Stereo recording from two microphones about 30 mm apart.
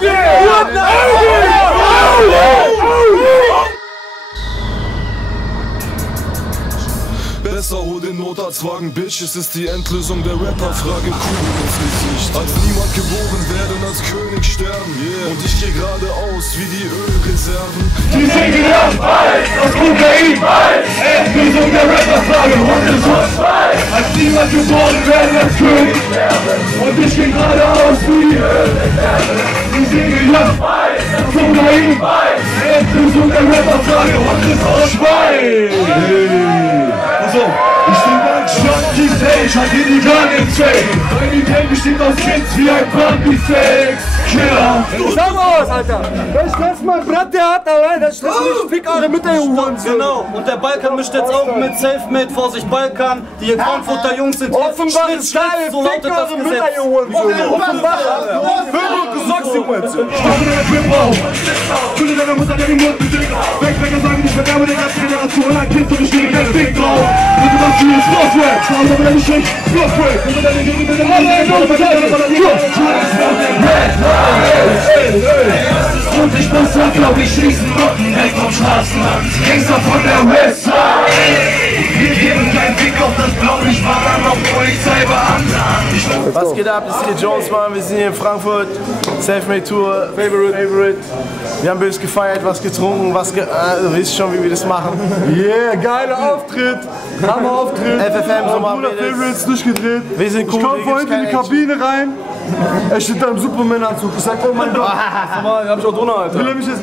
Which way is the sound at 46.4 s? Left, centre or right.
Centre.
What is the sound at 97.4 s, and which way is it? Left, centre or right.
Speech, centre.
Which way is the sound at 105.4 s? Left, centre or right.
Centre.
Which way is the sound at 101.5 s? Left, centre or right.
Centre.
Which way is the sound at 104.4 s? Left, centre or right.
Left.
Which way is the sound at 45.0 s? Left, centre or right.
Centre.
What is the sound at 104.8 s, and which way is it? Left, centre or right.
Speech, centre.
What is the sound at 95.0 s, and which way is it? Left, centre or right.
A man's voice, centre.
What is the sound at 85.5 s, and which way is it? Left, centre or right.
Music, centre.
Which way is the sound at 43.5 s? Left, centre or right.
Centre.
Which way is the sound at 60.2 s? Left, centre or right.
Centre.